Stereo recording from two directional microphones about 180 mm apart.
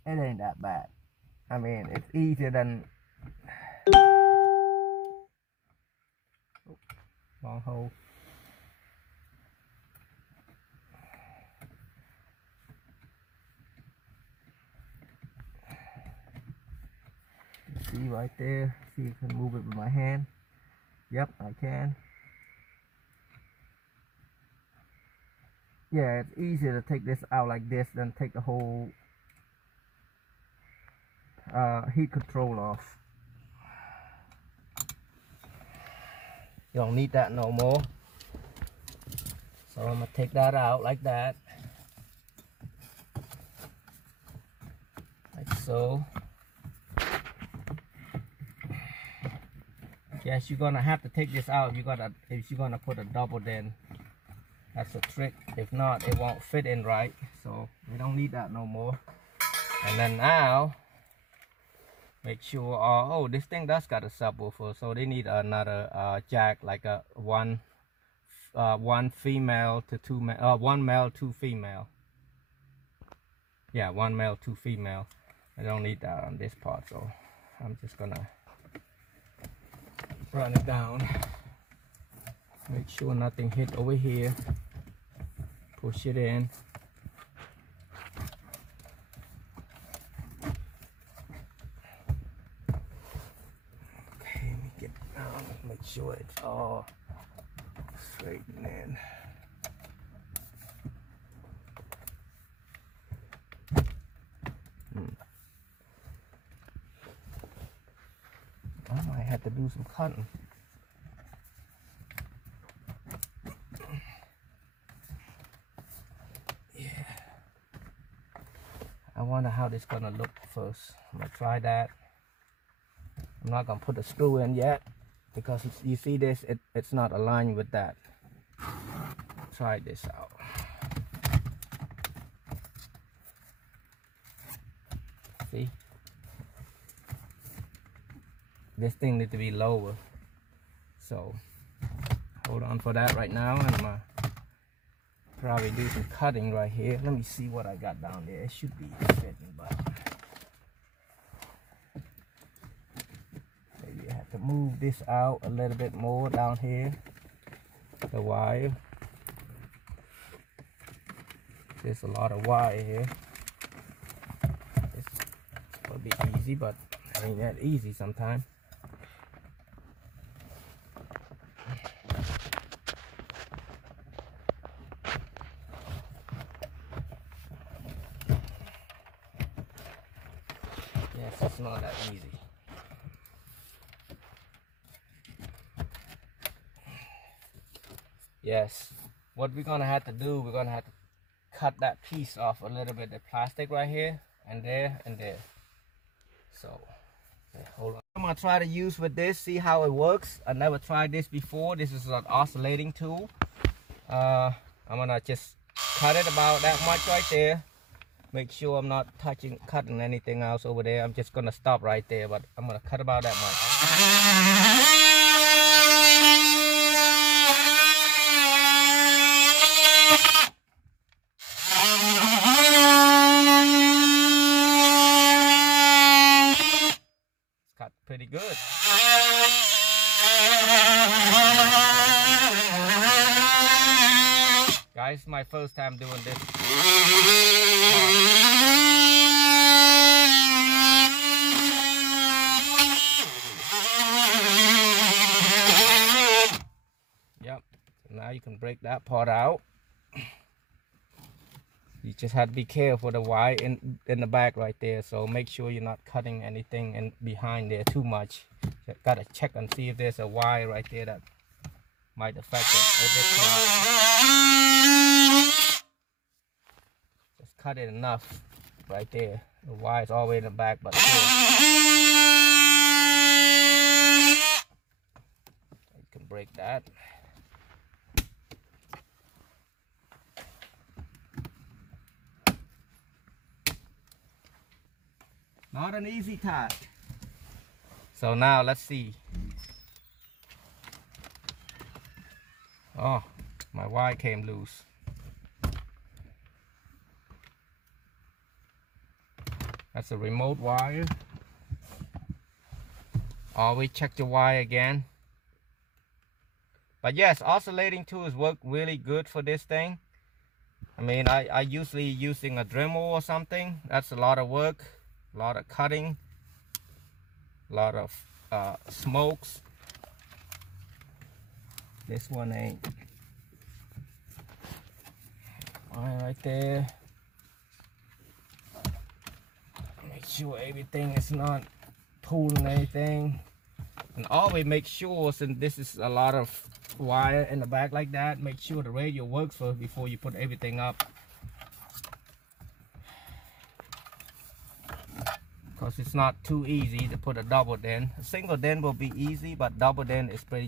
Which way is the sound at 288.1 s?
50° right (ahead or behind).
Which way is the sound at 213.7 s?
5° right (ahead or behind).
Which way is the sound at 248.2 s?
45° right (ahead or behind).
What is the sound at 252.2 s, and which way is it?
Speech, 40° right (ahead or behind).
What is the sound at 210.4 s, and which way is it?
Speech, 40° right (ahead or behind).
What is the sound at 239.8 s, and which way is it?
Music, 10° right (ahead or behind).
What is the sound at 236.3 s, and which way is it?
Chainsaw, 10° right (ahead or behind).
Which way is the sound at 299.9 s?
50° right (ahead or behind).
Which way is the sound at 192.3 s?
40° right (ahead or behind).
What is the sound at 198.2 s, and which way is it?
Speech, 65° right (ahead or behind).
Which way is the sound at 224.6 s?
Centre (ahead or behind).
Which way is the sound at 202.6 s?
40° right (ahead or behind).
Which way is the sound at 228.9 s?
15° right (ahead or behind).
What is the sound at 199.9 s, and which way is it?
Speech, 45° right (ahead or behind).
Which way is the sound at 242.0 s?
10° right (ahead or behind).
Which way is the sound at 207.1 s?
40° right (ahead or behind).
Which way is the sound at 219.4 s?
Centre (ahead or behind).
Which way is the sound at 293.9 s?
55° right (ahead or behind).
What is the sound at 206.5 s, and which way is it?
Speech, 25° right (ahead or behind).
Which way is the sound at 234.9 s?
35° right (ahead or behind).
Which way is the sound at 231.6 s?
15° right (ahead or behind).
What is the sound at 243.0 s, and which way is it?
Vehicle, 10° right (ahead or behind).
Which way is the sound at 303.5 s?
55° right (ahead or behind).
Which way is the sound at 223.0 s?
Centre (ahead or behind).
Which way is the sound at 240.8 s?
5° right (ahead or behind).